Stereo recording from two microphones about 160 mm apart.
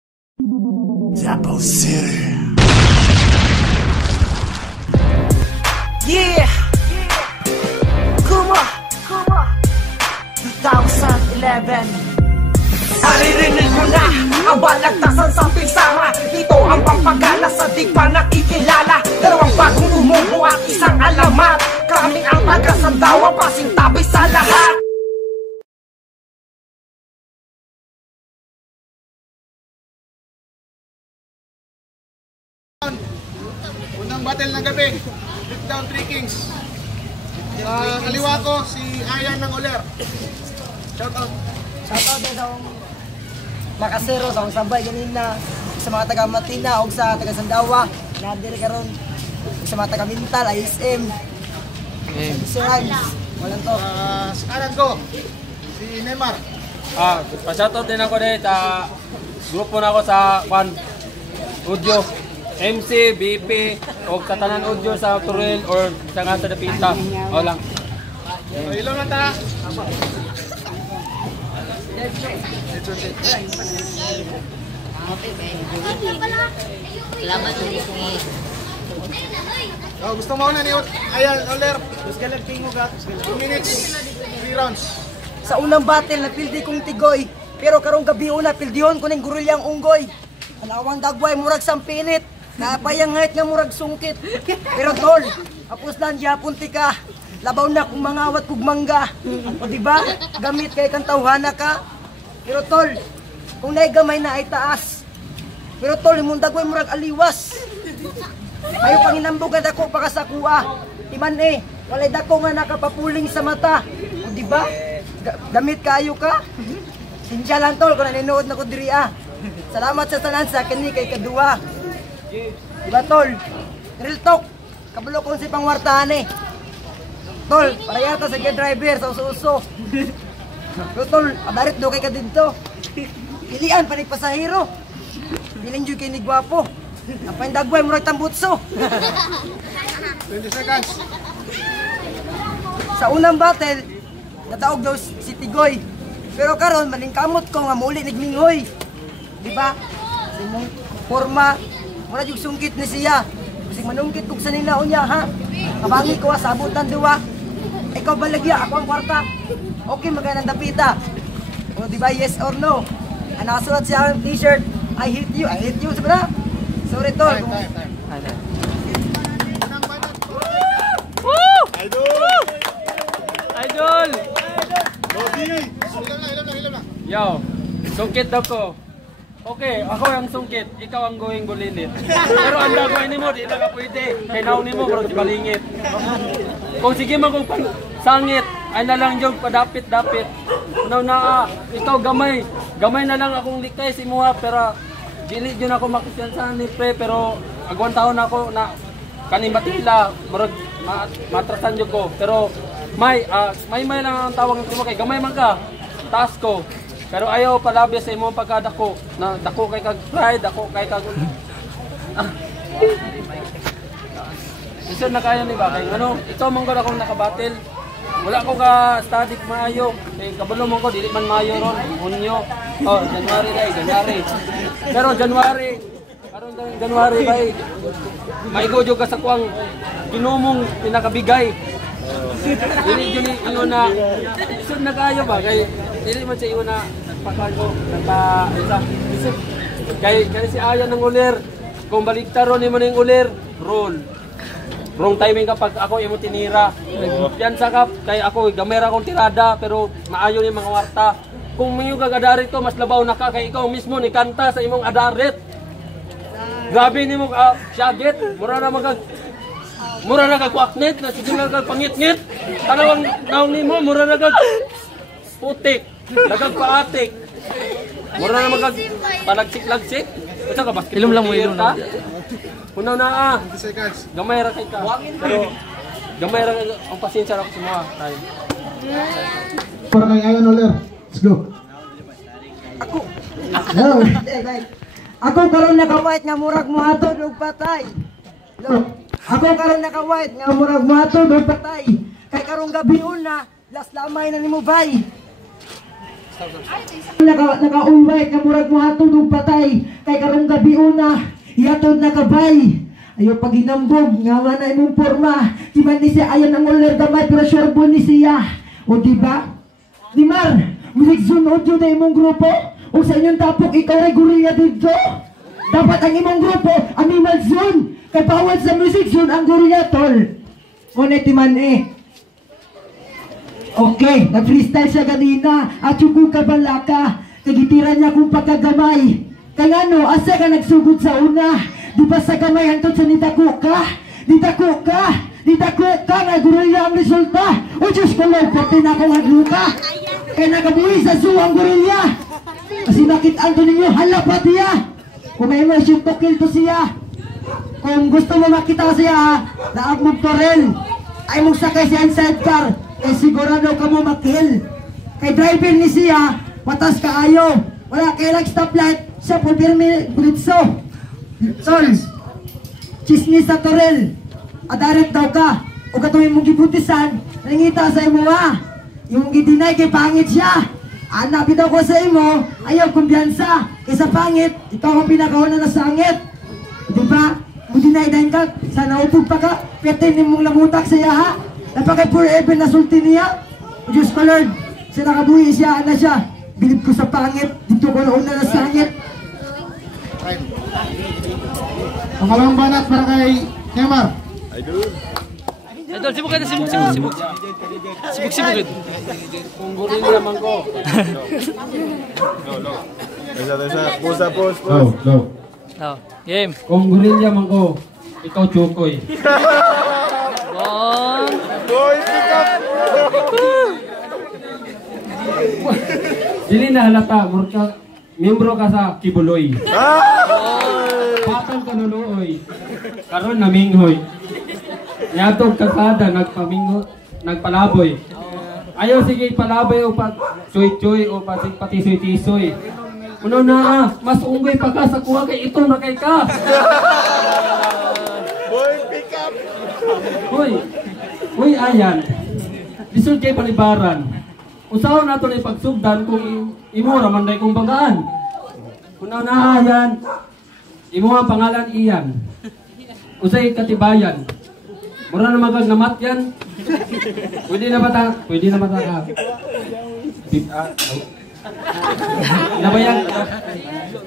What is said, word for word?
Apple City. Yeah, Kuma, Kuma, twenty eleven. Naririnig mo na ang balagtasan sa pinsala. Ito ang pampagana sa di pa nakikilala. Dalawang bagong umuho at isang alamat. Kami ang taga-Sandawa, pasintabi sa lahat. Unang battle ng gabi, Beatdown Three Kings. Uh, kaliwa ko si Ayan ng Oler. Shout out. Shout out din sa makasero sa akong sabay ganina, sa mga taga Matina o sa taga Sandawa. Nadiri karon sa mga taga Mintal, I S M. Eh. Sir Himes, walang to. Uh, sa kanan ko, si Neymar. Ah, pa-shout out din ako din sa grupo na ako sa Juan Audio. M C, B P, o sa tanan audio sa Turel or sa nga sa Dapita. O lang. So, ilo na ta. Salamat oh, gusto mo na ni Ayan, Oler. two minutes, three rounds. Sa unang battle, napildi kong tigoy. Pero karong gabi una, pildihon ko ng gurulyang unggoy. Alawang dagway, murag sampinit. Napayangit nga murag sungkit. Pero tol, apos lang gyapon tika. Labaw na kung mangawat kog mangga. O diba? Gamit kay kang tawhana ka. Pero tol, kung naigamay na ay taas. Pero tol, imong dagway murag aliwas. Ayo panginambugan ako para sa kuha. Timan eh, walay dako nga nakapapuling sa mata. O diba? Gamit kayo ka. Sinsya lang tol kung nanonood na ko diri ah. Salamat sa tanan sa kini kay kadua. Diba tol? Real talk. Kabalo kong si pangwartahan eh. Tol, para yata sa gear driver sa uso-uso. Pero tol, adarit do kay ka dito. Pilian pa nagpasahero. Piling dyo kay ni Gwapo. Apay dagway murag tambutso. twenty seconds. Sa unang battle, nataog daw si Tigoy. Pero karon maningkamot ko nga muli nagmingoy. Diba? Si mong forma, muna yung sungkit ni siya. Kasi manungkit kong sa ninaon niya, ha? Kabangi ko, sabutan diwa. Ikaw balagya, ako ang kwarta. Okay, magandang dapita. O diba, yes or no? Ang nakasulat siya ang t-shirt, I hate you, I hate you, sabi na? Sorry, tol. Time, time, time. Woo! Idol! Idol! Lodi! Ilam na, ilam na, ilam na. Yo, sungkit daw ko. Okay, ako ang sungkit, ikaw ang going bulilit. Pero ang dagway ni mo, di na ka pwede. Kaya naon ni mo, pero di balingit. Kung sige mo kung sangit, ay na lang yung padapit-dapit. Now na, ikaw gamay. Gamay na lang akong likay si Muha, pero dili yun ako makisyansahan ni Pre, pero agwan taon ako na kanimatila, marag matrasan yun ko. Pero may, uh, may may lang ang tawag mo kay gamay man ka, taas ko. Pero ayaw palabi sa imong pagkadako na dako kay kag pride, dako kay kag ah. Isa na kayo ni ba kay ano, ikaw man ko akong nakabattle. Wala ko ka study maayo. Kay kabalo man ko dili man maayo ron, Hunyo. Oh, January dai, January. Pero January, karon January bay. Maigo jud ka sa kuang kinumong pinakabigay. Dili jud ni ingon na isod na kayo ba kay dili man siya ingon na nagpakuan ko nagpa isa kay kay si Ayan ng Uler kung baligtaro ni mo ning Uler roll Wrong timing kapag ako imo tinira. Yan sa kap kay ako gamera akong tirada pero maayo ni mga warta. Kung mayo gagadarit to mas labaw na ka kay ikaw mismo ni kanta sa imong adarit. Grabe nimo uh, syagit, mura na magag mura na kagwaknet na sige na kagpangit-ngit. Tanawang naong nimo mura na kag putik, nagagpaatik. Mura na magag palagsik-lagsik. Ito ka basket. Ilom lang mo ilom na. Punaw na ah. Gamay ra kay ka. Pero gamay ra ang pasensya ra ko sa mga tayo. Para kay ayon ulit. Let's go. Ako. Ako karon nakawait nga murag mohatod og patay. Look. Ako karon nakawait nga murag mohatod og patay. Kay karong gabi una, last lamay na nimo bay. Naka nakaumbay nga murag mohatod og patay. Kay karong gabi una, ihatod na kabay. Ayo paginambog nga wala imong porma. Kiman ni siya ayan ang uler gamay pero sure bo ni siya. O diba? Dimar, music sunod yun na imong grupo. O sa inyong tapok ikaw ay guriya dito. Dapat ang imong grupo animal zone. Kay bawal sa music zone ang guriya tol. O netiman eh. Okay, nag-freestyle siya ganina. At yung kung kabalaka, nagitiran niya kung pagkagamay. Kaya ano, asa ka nagsugod sa una? Di ba sa kamay hantod sa nidako ka? Nidako ka? Nidako ka nga guriya ang resulta? O Diyos ko Lord, pati na akong hagluka. Kaya nakabuhi sa suwang guriya. Kasi nakitaan to ninyo, hala pa diya. Kung may emotion to kill to siya. Kung gusto mo makita siya, naag mong torel. Ay mong sakay siya ang sidecar. Eh sigurado ka mo makil. Kay driver ni siya, patas ka ayo. Wala kay like stoplight, siya po pirmi gulitso. Sol, chismis sa torel. Adarit daw ka. O katong imong gibutisan, nangita sa imo ha. Yung gidinay kay pangit siya. Anabi daw ko sa imo, ayaw kumpiyansa. Kaysa pangit, ikaw ang pinakauna na sangit. Diba? Mudinay-dahin ka, sana upog pa ka. Petin mong lamutak sa iya ha. Napakay forever na sulti niya. O Diyos ko Lord, sa nakabuhi siya, ana siya. Bilib ko sa pangit, dito ko na una na sangit. Ang malawang banat para kay Neymar. Idol. Idol, sibuk aja, sibuk, sibuk, sibuk. Sibuk, sibuk gitu. Punggurin dia mangko. Lo, lo. Bisa, bisa. Pusa, pus, pus. Lo, lo. Lo. Game. Punggurin dia mangko. Ikaw Jokoy. Bong. Boy, pick up. Dili na halata, murka membro ka sa Kibuloy. Patang kanunuoy. Karon naminghoy. Yatog kasada nagpamingo, nagpalaboy. Ayaw sige palaboy o pag soy-choy o pati pati soy-tisoy. Uno na ah, mas unggoy pa ka sa kuha kay itong na kay ka. Boy, pick up. Hoy. Hoy ayan. Lisod kay palibaran. Usahaw nato ni pagsugdan kung imo ra man day kong bagaan. Uno na ayan. Imo ang pangalan iyan. Usay katibayan. Mura na magag namat yan. Pwede na ba ta? Pwede na ba ta ka? Nabayan.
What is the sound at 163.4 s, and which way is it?
Speech, 15° right (ahead or behind).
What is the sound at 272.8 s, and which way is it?
A man's voice, 20° left (ahead or behind).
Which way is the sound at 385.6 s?
10° left (ahead or behind).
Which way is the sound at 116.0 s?
Centre (ahead or behind).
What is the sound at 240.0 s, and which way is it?
A man's voice, 15° left (ahead or behind).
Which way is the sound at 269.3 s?
5° left (ahead or behind).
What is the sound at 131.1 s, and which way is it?
Speech, 15° left (ahead or behind).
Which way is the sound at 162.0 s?
Centre (ahead or behind).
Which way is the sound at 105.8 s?
10° right (ahead or behind).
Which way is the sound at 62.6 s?
10° left (ahead or behind).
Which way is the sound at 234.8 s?
10° left (ahead or behind).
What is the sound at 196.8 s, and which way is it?
A man's voice, 10° left (ahead or behind).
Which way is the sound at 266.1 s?
25° left (ahead or behind).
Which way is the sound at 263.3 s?
5° right (ahead or behind).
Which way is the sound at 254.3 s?
10° left (ahead or behind).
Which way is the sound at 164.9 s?
5° left (ahead or behind).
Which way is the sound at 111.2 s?
10° left (ahead or behind).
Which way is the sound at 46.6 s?
Centre (ahead or behind).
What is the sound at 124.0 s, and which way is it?
A man's voice, centre (ahead or behind).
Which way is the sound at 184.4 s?
5° left (ahead or behind).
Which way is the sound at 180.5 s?
Centre (ahead or behind).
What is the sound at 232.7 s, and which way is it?
Speech, 30° right (ahead or behind).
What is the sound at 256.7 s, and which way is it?
A man's voice, 5° left (ahead or behind).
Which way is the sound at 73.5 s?
45° left (ahead or behind).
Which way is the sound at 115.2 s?
5° left (ahead or behind).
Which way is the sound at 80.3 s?
20° left (ahead or behind).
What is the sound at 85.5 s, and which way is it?
A man's voice, 5° right (ahead or behind).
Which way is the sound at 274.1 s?
5° left (ahead or behind).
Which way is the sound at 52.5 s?
35° right (ahead or behind).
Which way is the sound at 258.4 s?
15° left (ahead or behind).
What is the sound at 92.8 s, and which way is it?
A man's voice, 10° right (ahead or behind).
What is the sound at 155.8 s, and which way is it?
Speech, 10° right (ahead or behind).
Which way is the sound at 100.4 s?
Centre (ahead or behind).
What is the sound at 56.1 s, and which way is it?
Speech, 20° right (ahead or behind).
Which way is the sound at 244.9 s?
5° left (ahead or behind).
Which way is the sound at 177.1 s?
5° left (ahead or behind).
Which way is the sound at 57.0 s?
5° left (ahead or behind).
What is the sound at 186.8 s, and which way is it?
A man's voice, 5° left (ahead or behind).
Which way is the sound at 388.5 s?
10° left (ahead or behind).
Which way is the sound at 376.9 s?
15° left (ahead or behind).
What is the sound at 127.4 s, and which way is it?
A man's voice, 5° right (ahead or behind).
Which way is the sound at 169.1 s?
40° right (ahead or behind).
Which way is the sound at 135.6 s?
5° left (ahead or behind).